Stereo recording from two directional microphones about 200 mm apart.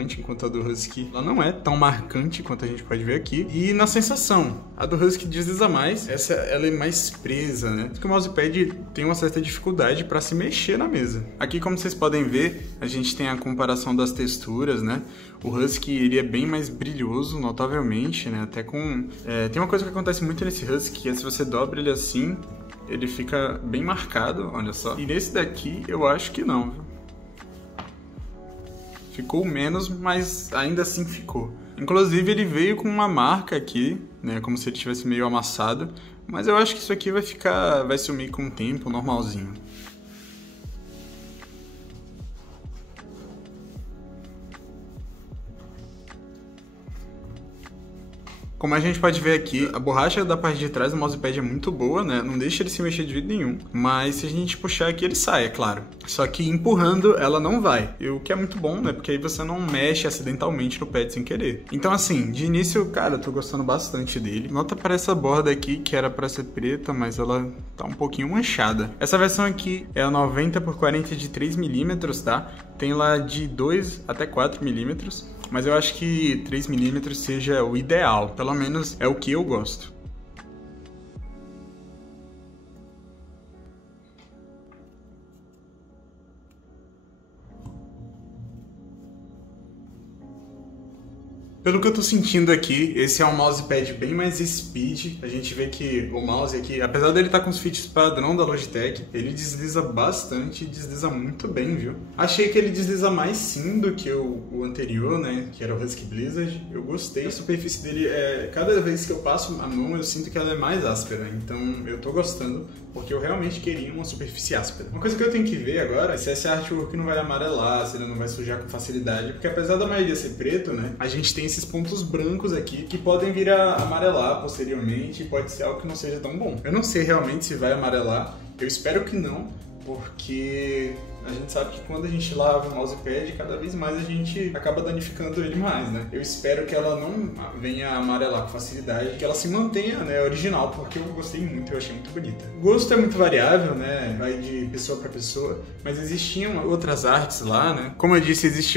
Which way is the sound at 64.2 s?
Centre (ahead or behind).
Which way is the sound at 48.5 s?
5° right (ahead or behind).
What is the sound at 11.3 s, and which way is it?
Speech, 5° left (ahead or behind).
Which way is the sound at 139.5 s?
45° left (ahead or behind).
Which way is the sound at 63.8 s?
15° right (ahead or behind).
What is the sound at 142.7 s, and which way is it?
Speech, 40° left (ahead or behind).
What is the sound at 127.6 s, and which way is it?
Speech, 45° left (ahead or behind).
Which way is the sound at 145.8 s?
45° left (ahead or behind).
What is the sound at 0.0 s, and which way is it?
Speech, 50° left (ahead or behind).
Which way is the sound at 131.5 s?
40° left (ahead or behind).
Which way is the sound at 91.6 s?
50° left (ahead or behind).